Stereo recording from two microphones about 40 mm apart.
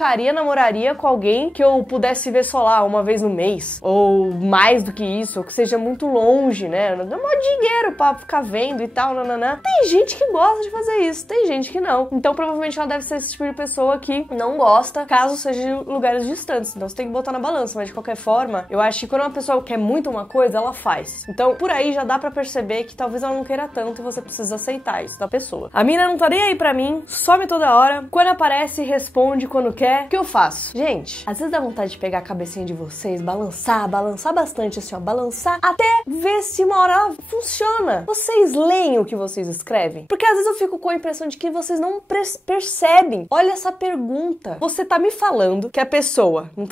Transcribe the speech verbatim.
namoraria, namoraria com alguém que eu pudesse ver só lá uma vez no mês, ou mais do que isso, ou que seja muito longe, né? Não dá mó dinheiro pra ficar vendo e tal, nananã. Tem gente que gosta de fazer isso, tem gente que não. Então provavelmente ela deve ser esse tipo de pessoa que não gosta, caso seja de lugares distantes. Então você tem que botar na balança, mas de qualquer forma, eu acho que quando uma pessoa quer muito uma coisa, ela faz. Então por aí já dá pra perceber que talvez ela não queira tanto e você precisa aceitar isso da pessoa. A mina não tá nem aí pra mim, some toda hora, quando aparece, responde quando quer. O que eu faço? Gente, às vezes dá vontade de pegar a cabecinha de vocês, balançar, balançar bastante assim, ó, balançar até ver se uma hora ela funciona. Vocês leem o que vocês escrevem? Porque às vezes eu fico com a impressão de que vocês não percebem. Olha essa pergunta. Você tá me falando que a pessoa não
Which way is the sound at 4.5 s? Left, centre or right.
Left.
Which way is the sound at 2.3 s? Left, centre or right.
Left.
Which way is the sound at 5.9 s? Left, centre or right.
Left.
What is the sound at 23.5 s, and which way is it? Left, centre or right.
A woman's voice, left.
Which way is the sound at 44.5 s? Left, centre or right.
Left.